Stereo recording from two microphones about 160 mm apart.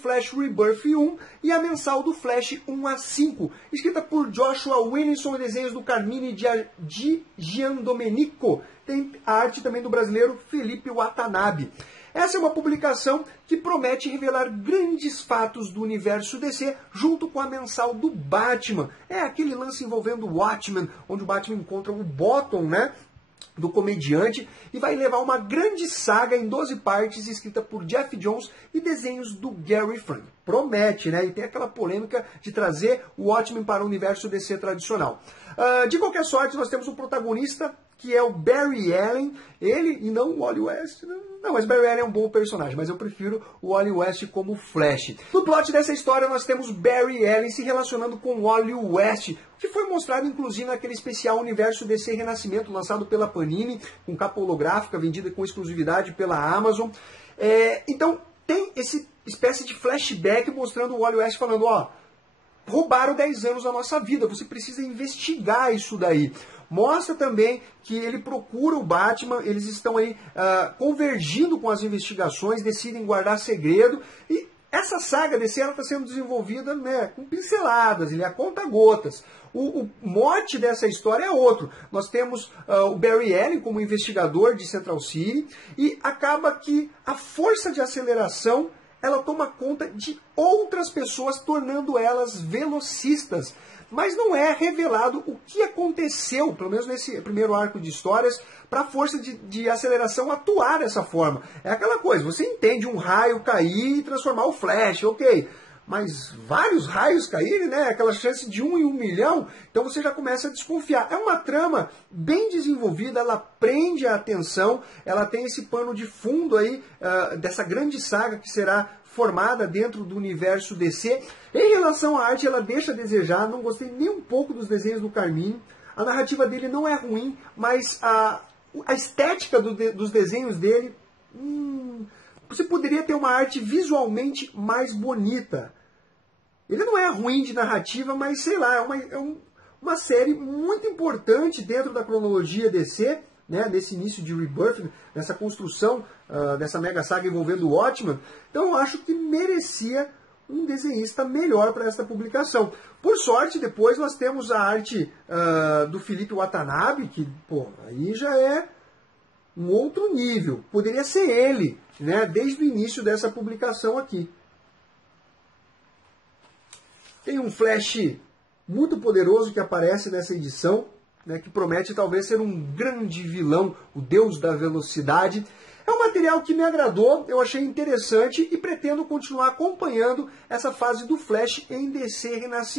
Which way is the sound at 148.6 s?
10° left (ahead or behind).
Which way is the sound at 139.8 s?
15° left (ahead or behind).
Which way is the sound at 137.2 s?
10° left (ahead or behind).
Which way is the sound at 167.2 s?
Centre (ahead or behind).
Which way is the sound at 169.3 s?
25° left (ahead or behind).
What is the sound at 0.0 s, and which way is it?
Speech, centre (ahead or behind).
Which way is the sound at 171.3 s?
Centre (ahead or behind).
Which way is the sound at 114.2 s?
Centre (ahead or behind).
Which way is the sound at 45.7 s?
Centre (ahead or behind).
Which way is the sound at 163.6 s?
15° left (ahead or behind).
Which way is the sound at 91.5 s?
Centre (ahead or behind).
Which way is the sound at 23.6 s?
Centre (ahead or behind).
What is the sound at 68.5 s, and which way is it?
Speech, centre (ahead or behind).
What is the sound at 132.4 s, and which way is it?
Speech, 10° left (ahead or behind).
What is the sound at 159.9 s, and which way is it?
Speech, 20° left (ahead or behind).